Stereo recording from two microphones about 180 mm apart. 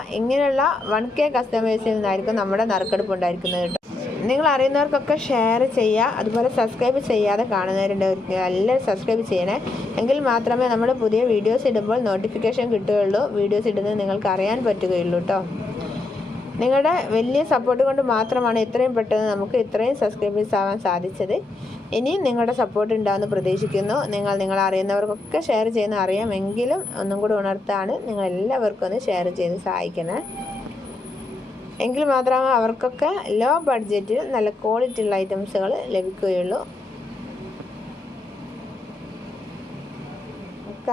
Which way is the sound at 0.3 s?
Centre (ahead or behind).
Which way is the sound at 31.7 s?
Centre (ahead or behind).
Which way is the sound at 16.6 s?
Centre (ahead or behind).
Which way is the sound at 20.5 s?
Centre (ahead or behind).